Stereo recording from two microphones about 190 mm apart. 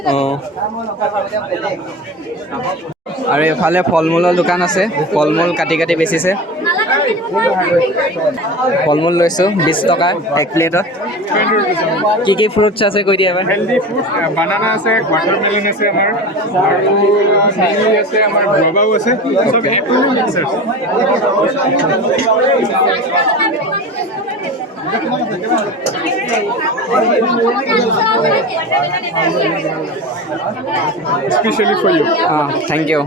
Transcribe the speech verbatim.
আৰু এফালে ফল মূলৰ দোকান আছে, ফল মূল কাটি কাটি বেচিছে। ফল মূল লৈছোঁ বিশ টকা এক প্লেটত। কি কি ফ্ৰুটছ আছে কৈ দিয়া এবাৰ। হেল্ডি ফ্ৰুট বানানা আছে, ৱাটাৰমেলন আছে আমাৰ, আৰু কিৱি আছে আমাৰ, গুৱাভাও আছে, সব একো মিক্স আছে। Especially for you. Ah, thank you.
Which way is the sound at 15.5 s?
50° left (ahead or behind).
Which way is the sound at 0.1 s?
30° left (ahead or behind).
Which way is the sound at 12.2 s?
25° left (ahead or behind).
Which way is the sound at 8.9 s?
25° left (ahead or behind).